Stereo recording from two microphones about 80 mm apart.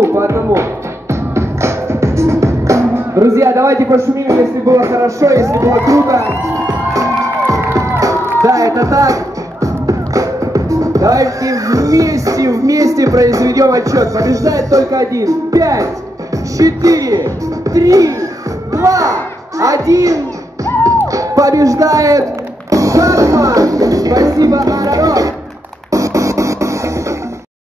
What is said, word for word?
По одному. Друзья, давайте пошумим, если было хорошо, если было круто. Да, это так. Давайте вместе, вместе произведем отчет. Побеждает только один. Пять, четыре, три, два, один. Побеждает Хартман. Спасибо, Арарот.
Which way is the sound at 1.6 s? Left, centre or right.
Right.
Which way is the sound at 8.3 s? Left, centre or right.
Right.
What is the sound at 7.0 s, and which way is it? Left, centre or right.
Music, right.